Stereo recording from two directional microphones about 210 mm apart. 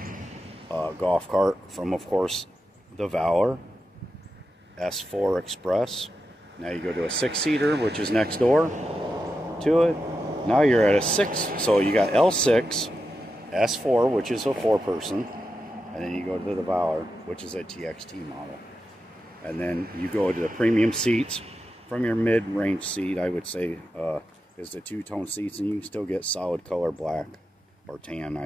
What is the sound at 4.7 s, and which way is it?
Speech, centre (ahead or behind).